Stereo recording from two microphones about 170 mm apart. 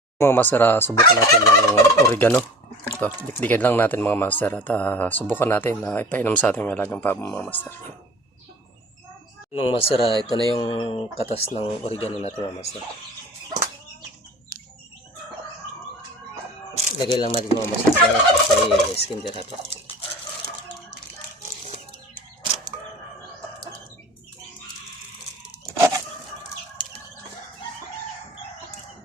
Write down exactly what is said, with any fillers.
Mga master, uh, subukan natin yung oregano. Ito, dikdikan lang natin mga master at uh, subukan natin na uh, ipainom sa ating alagang pabo mga master. Mga master, uh, ito na yung katas ng oregano natin mga master. Lagay lang natin mga master sa skinder natin.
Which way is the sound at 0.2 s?
10° left (ahead or behind).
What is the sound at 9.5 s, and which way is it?
Speech, 35° left (ahead or behind).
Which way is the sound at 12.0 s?
35° left (ahead or behind).